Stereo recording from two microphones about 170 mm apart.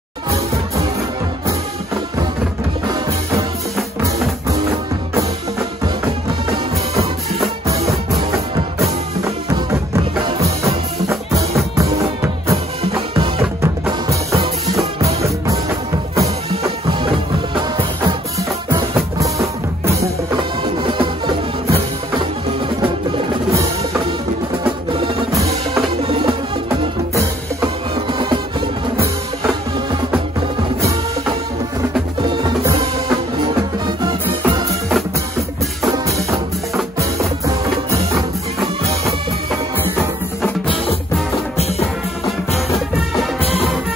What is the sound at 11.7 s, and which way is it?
Music, 20° right (ahead or behind).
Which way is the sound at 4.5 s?
20° right (ahead or behind).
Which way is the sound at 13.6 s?
20° right (ahead or behind).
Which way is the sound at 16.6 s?
25° right (ahead or behind).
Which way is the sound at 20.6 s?
30° right (ahead or behind).